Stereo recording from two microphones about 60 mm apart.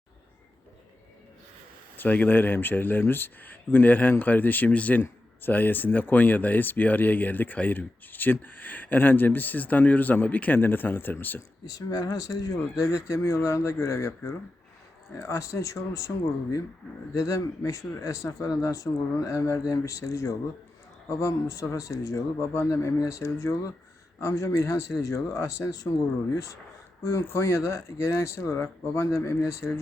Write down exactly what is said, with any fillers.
Saygıdeğer hemşerilerimiz, bugün Erhan kardeşimizin sayesinde Konya'dayız. Bir araya geldik hayır için. Erhan'cığım, biz sizi tanıyoruz ama bir kendini tanıtır mısın? İsmim Erhan Selicioğlu. Devlet Demir Yolları'nda görev yapıyorum. Aslen Çorum Sungurluyum. Dedem meşhur esnaflarından Sungurlu'nun Enver Demir Selicioğlu. Babam Mustafa Selicioğlu. Babaannem Emine Selicioğlu. Amcam İlhan Selicioğlu. Aslen Sungurluyuz. Bugün Konya'da geleneksel olarak babaannem Emine Selicioğlu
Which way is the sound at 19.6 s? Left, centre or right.
Left.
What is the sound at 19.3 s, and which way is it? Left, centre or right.
Speech, left.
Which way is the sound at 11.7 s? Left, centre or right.
Left.